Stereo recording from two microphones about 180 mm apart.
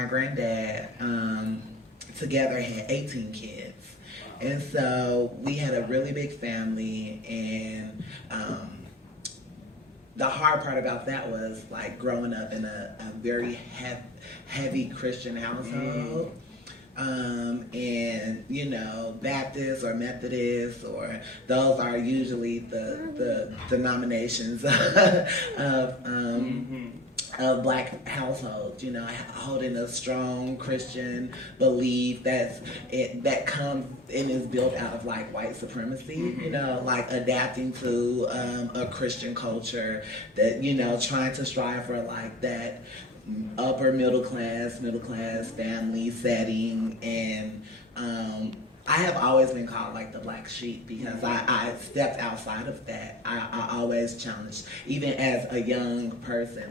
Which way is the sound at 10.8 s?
60° right (ahead or behind).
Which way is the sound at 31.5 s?
60° right (ahead or behind).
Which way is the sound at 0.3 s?
60° right (ahead or behind).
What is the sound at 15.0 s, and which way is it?
Speech, 60° right (ahead or behind).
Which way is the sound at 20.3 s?
60° right (ahead or behind).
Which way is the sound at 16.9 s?
60° right (ahead or behind).